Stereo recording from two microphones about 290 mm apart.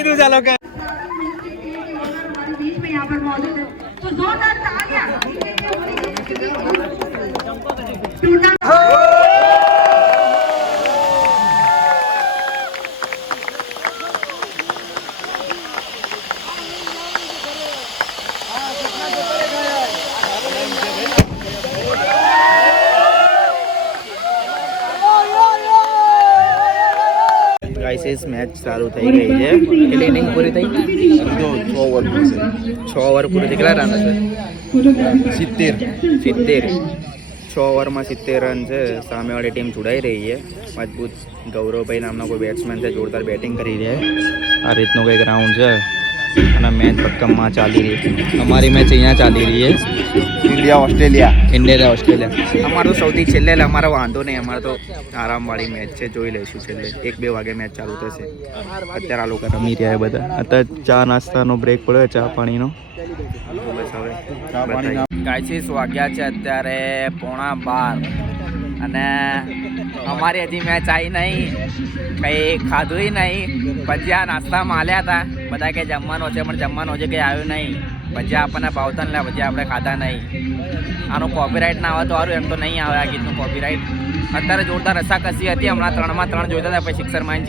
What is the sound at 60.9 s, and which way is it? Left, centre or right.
Speech, right.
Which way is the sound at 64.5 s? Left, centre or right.
Centre.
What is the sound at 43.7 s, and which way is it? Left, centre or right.
Speech, centre.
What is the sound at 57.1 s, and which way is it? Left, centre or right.
Speech, centre.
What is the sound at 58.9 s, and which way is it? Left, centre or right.
Speech, centre.